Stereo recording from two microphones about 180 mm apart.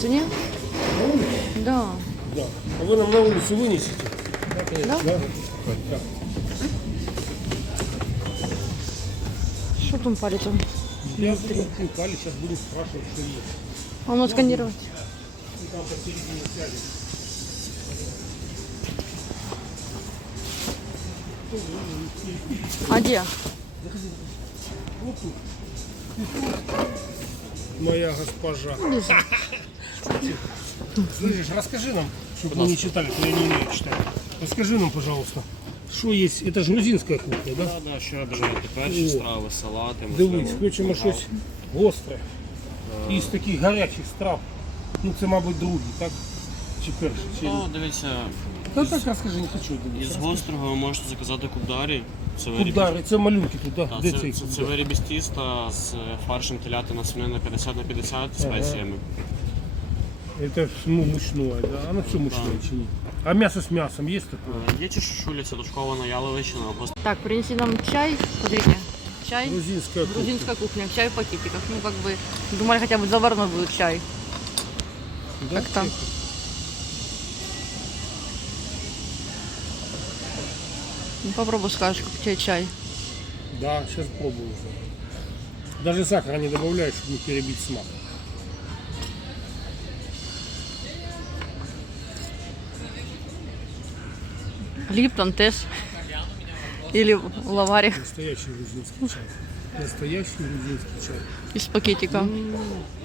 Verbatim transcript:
Нет? На улице? Да. Да. А вы нам на улицу вынесете? Да, конечно. Да? Да. Что там палит он? Я внутри палит, сейчас будем спрашивать, что есть. А ну сканировать. И там посередине сядет. А где? Моя госпожа. Слышишь, расскажи нам, чтобы мы не читали, то я не умею читать. Расскажи нам, пожалуйста, что есть. Это же грузинская кухня, да? Да, да, ще дуже перші страви, салати. Дивись, хочемо щось гостре. Із таких гарячих страв. Ну це, мабуть, другі, так? Чи перші? Чи... Ну, дивіться. Та так розкажи, не хочу. Із гострого ви можете заказати кубдарі. Кубдари, це малюнки тут, так? Де цей кубдар? Це виріб із тіста з фаршем телятина свинина п'ятдесят на п'ятдесят з спеціями. Это ну, мучное, да? Оно все мучное, да. Чи нет? А мясо с мясом есть такое? Есть шушулица, тушкована яловичина. Так, принеси нам чай, смотрите. Чай. Грузинская, Грузинская кухня. кухня. Чай в пакетиках. Ну, как бы, думали, хотя бы заварной будет чай. Да, как там? Ну, попробуй скажешь, как у тебя чай. Да, сейчас пробую. Даже сахара не добавляешь, чтобы не перебить смак. Липтон, Тесс или лаварик. Настоящий грузинский чай. Настоящий грузинский чай. Из пакетика.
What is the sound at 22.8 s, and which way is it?
Speech, 20° left (ahead or behind).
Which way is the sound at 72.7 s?
10° left (ahead or behind).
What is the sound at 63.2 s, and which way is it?
Speech, 5° right (ahead or behind).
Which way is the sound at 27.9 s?
60° left (ahead or behind).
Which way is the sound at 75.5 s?
Centre (ahead or behind).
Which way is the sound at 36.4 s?
25° left (ahead or behind).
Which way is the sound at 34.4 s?
45° left (ahead or behind).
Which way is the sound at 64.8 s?
15° left (ahead or behind).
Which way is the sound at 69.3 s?
5° right (ahead or behind).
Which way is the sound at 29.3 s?
25° left (ahead or behind).